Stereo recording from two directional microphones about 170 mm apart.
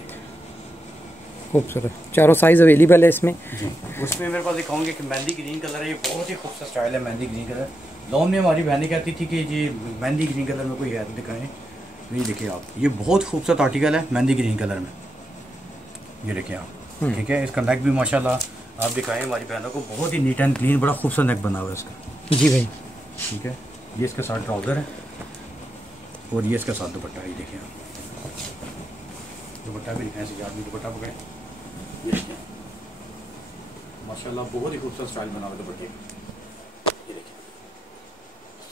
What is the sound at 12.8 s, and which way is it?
Speech, 5° right (ahead or behind).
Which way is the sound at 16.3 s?
5° right (ahead or behind).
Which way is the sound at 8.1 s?
5° right (ahead or behind).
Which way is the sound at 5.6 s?
Centre (ahead or behind).